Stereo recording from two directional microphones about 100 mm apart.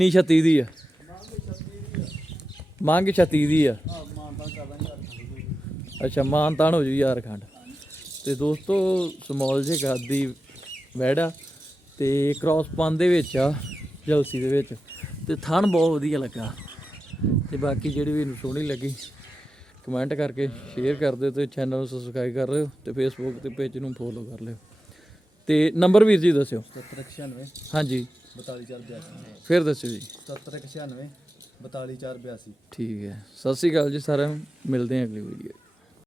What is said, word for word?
ਛੱਤੀ ਦੀ ਆ ਮੰਗ ਛੱਤੀ ਦੀ ਆ ਅੱਛਾ ਮਾਨਤਾਨ ਹੋ ਜੂ ਯਾਰ ਖੰਡ। ਤੇ ਦੋਸਤੋ ਸਮੋਲ ਜੇ ਕੱਦ ਦੀ ਵੈੜਾ ਤੇ ਕ੍ਰੋਸ ਪਨ ਦੇ ਵਿੱਚ ਆ ਜਲਸੀ ਦੇ ਵਿੱਚ ਤੇ ਥਣ ਬਹੁਤ ਵਧੀਆ ਲੱਗਾ। ਤੇ ਬਾਕੀ ਜਿਹੜੀ ਵੀ ਸੋਹਣੀ ਲੱਗੀ ਕਮੈਂਟ ਕਰਕੇ ਸ਼ੇਅਰ ਕਰ ਦਿਓ ਤੇ ਚੈਨਲ ਨੂੰ ਸਬਸਕ੍ਰਾਈਬ ਕਰ ਲਿਓ ਤੇ ਫੇਸਬੁੱਕ ਤੇ ਪੇਜ ਨੂੰ ਫੋਲੋ ਕਰ ਲਿਓ। ਤੇ ਨੰਬਰ ਵੀਰ ਜੀ ਦੱਸਿਓ। ਸੱਤਰ ਛਿਆਨਵੇਂ ਹਾਂਜੀ ਬਤਾਲੀ ਚਾਰ ਬਿਆਸੀ। ਫਿਰ ਦੱਸਿਓ ਜੀ। ਸੱਤਰ ਛਿਆਨਵੇਂ ਬਤਾਲੀ ਚਾਰ ਬਿਆਸੀ। ਠੀਕ ਹੈ, ਸਤਿ ਸ਼੍ਰੀ ਅਕਾਲ ਜੀ ਸਾਰਿਆਂ ਨੂੰ, ਮਿਲਦੇ ਹਾਂ ਅਗਲੀ ਵੀਡੀਓ।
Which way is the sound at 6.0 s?
15° left (ahead or behind).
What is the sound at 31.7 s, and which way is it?
Speech, 45° left (ahead or behind).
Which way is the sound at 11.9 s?
30° left (ahead or behind).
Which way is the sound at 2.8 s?
15° left (ahead or behind).